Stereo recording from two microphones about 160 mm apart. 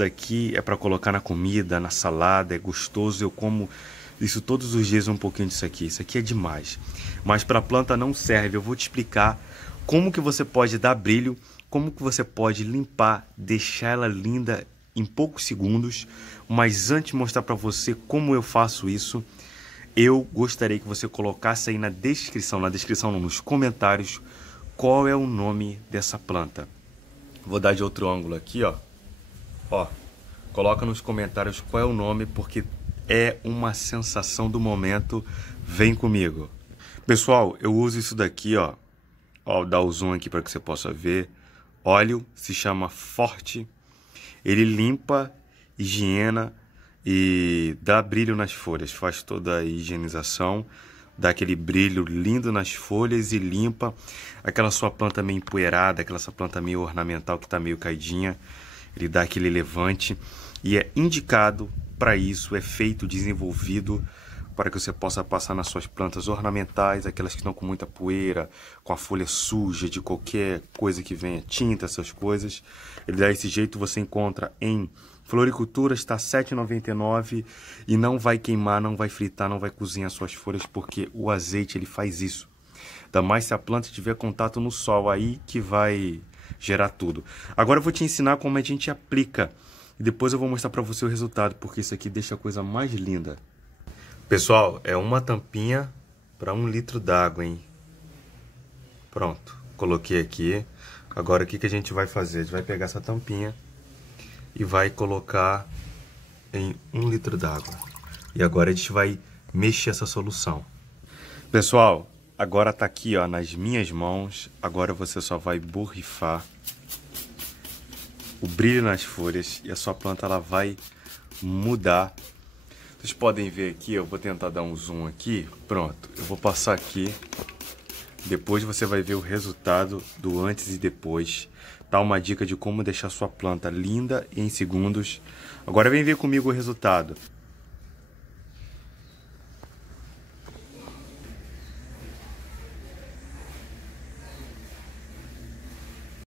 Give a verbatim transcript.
aqui é para colocar na comida, na salada, é gostoso, eu como isso todos os dias um pouquinho disso aqui, isso aqui é demais. Mas para a planta não serve, eu vou te explicar como que você pode dar brilho, como que você pode limpar, deixar ela linda em poucos segundos. Mas antes de mostrar para você como eu faço isso, eu gostaria que você colocasse aí na descrição, na descrição não, nos comentários, qual é o nome dessa planta. Vou dar de outro ângulo aqui, ó. Ó, coloca nos comentários qual é o nome, porque é uma sensação do momento. Vem comigo. Pessoal, eu uso isso daqui, ó. Ó, dá o zoom aqui para que você possa ver. Óleo, se chama Forte. Ele limpa, higiena e dá brilho nas folhas. Faz toda a higienização, dá aquele brilho lindo nas folhas e limpa aquela sua planta meio empoeirada, aquela sua planta meio ornamental que está meio caidinha. Ele dá aquele levante e é indicado para isso, é feito, desenvolvido para que você possa passar nas suas plantas ornamentais, aquelas que estão com muita poeira, com a folha suja de qualquer coisa que venha, tinta, essas coisas. Ele dá esse jeito, você encontra em floricultura, está sete reais e noventa e nove centavos e não vai queimar, não vai fritar, não vai cozinhar suas folhas, porque o azeite ele faz isso. Ainda mais se a planta tiver contato no sol, aí que vai gerar tudo. Agora eu vou te ensinar como a gente aplica e depois eu vou mostrar para você o resultado, porque isso aqui deixa a coisa mais linda. Pessoal, é uma tampinha para um litro d'água, hein? Pronto, coloquei aqui. Agora o que que a gente vai fazer? A gente vai pegar essa tampinha e vai colocar em um litro d'água. E agora a gente vai mexer essa solução. Pessoal, agora tá aqui, ó, nas minhas mãos. Agora você só vai borrifar o brilho nas folhas e a sua planta ela vai mudar. Vocês podem ver aqui, eu vou tentar dar um zoom aqui. Pronto, eu vou passar aqui. Depois você vai ver o resultado do antes e depois. Tá uma dica de como deixar sua planta linda em segundos. Agora vem ver comigo o resultado.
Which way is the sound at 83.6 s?
5° right (ahead or behind).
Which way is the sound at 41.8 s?
5° right (ahead or behind).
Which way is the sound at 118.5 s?
5° right (ahead or behind).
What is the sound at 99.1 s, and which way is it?
Speech, centre (ahead or behind).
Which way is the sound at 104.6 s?
Centre (ahead or behind).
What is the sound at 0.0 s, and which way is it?
A man's voice, centre (ahead or behind).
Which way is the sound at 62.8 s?
Centre (ahead or behind).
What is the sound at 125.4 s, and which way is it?
Speech, 5° right (ahead or behind).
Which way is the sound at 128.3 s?
Centre (ahead or behind).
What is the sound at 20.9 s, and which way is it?
Speech, 5° left (ahead or behind).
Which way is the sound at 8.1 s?
10° left (ahead or behind).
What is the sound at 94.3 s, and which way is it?
Speech, centre (ahead or behind).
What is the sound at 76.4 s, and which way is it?
Speech, 10° left (ahead or behind).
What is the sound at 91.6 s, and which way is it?
Speech, 20° right (ahead or behind).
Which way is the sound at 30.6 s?
5° right (ahead or behind).